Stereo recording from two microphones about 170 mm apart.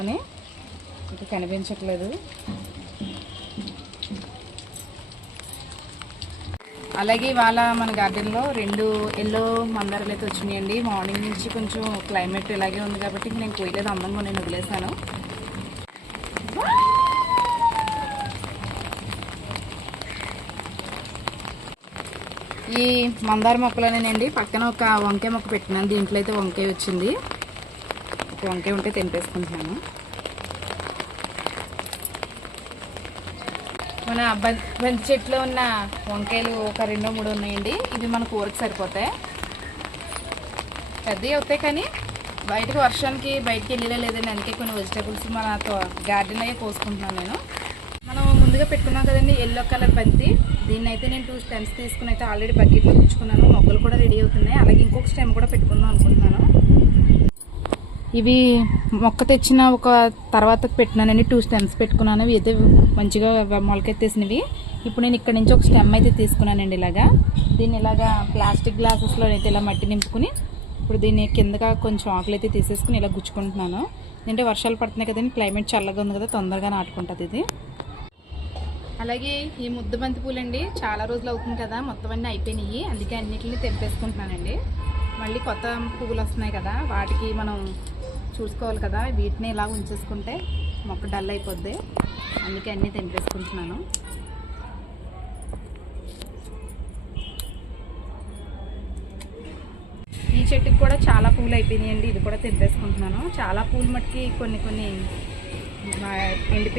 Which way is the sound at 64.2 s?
35° left (ahead or behind).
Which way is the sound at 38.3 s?
5° right (ahead or behind).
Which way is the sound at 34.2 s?
5° right (ahead or behind).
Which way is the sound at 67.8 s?
25° left (ahead or behind).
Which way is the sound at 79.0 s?
Centre (ahead or behind).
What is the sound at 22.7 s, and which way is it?
Speech, 15° right (ahead or behind).